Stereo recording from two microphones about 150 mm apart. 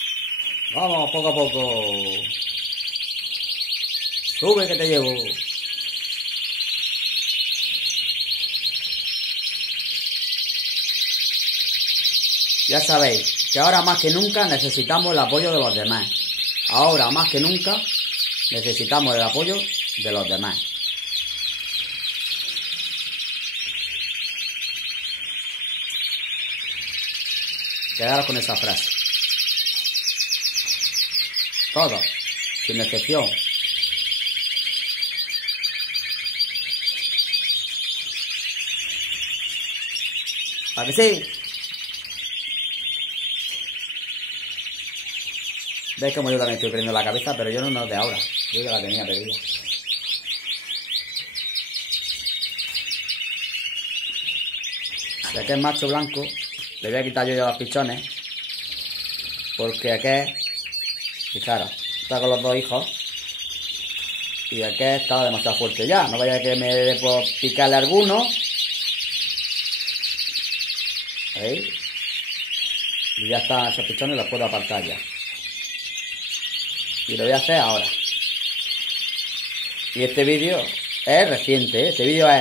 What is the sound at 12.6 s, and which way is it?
Speech, 15° left (ahead or behind).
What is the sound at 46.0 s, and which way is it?
Speech, 15° left (ahead or behind).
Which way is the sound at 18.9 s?
10° left (ahead or behind).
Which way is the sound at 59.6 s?
10° left (ahead or behind).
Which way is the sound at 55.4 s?
15° left (ahead or behind).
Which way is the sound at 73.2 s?
10° left (ahead or behind).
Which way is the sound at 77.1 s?
10° left (ahead or behind).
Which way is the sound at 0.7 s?
15° left (ahead or behind).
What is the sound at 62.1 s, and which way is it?
Speech, 10° left (ahead or behind).